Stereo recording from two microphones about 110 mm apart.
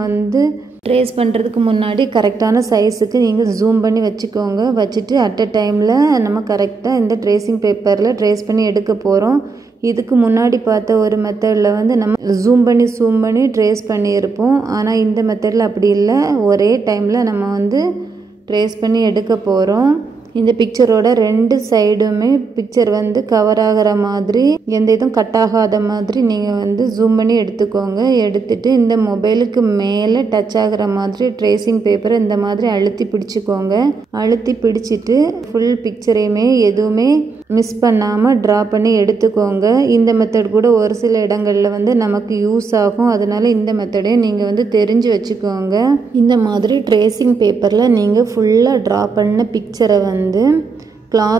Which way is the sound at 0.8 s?
65° right (ahead or behind).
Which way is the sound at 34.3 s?
30° right (ahead or behind).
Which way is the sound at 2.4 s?
30° right (ahead or behind).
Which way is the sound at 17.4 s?
35° right (ahead or behind).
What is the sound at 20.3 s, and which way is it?
A woman's voice, 45° right (ahead or behind).